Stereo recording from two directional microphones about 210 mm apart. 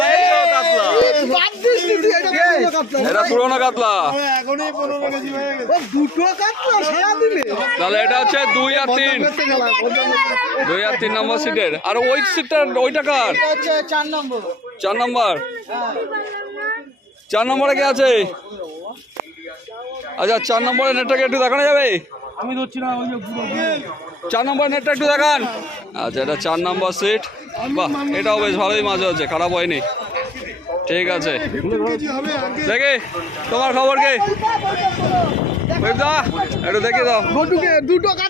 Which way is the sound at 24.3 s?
15° left (ahead or behind).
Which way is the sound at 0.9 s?
25° left (ahead or behind).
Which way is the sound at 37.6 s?
45° left (ahead or behind).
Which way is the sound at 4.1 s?
45° right (ahead or behind).